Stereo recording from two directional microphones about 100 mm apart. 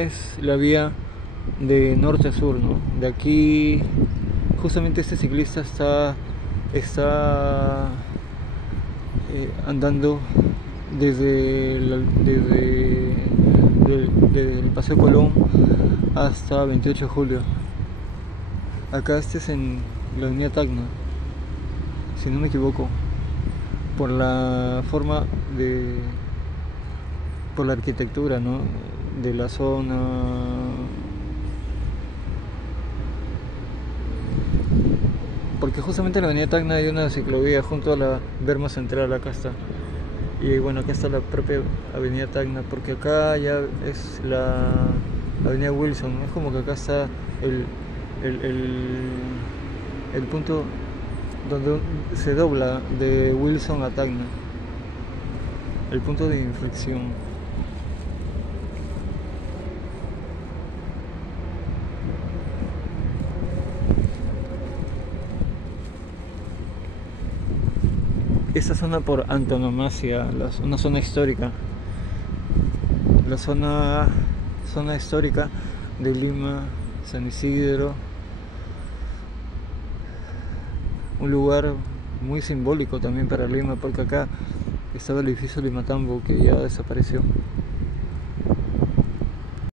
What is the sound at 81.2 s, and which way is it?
Speech, 40° left (ahead or behind).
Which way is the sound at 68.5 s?
25° left (ahead or behind).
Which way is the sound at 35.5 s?
45° left (ahead or behind).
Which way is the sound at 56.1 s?
35° left (ahead or behind).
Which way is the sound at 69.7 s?
90° left.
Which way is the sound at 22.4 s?
40° left (ahead or behind).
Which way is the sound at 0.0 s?
55° left (ahead or behind).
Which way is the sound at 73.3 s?
35° left (ahead or behind).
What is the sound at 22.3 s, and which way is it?
Speech, 55° left (ahead or behind).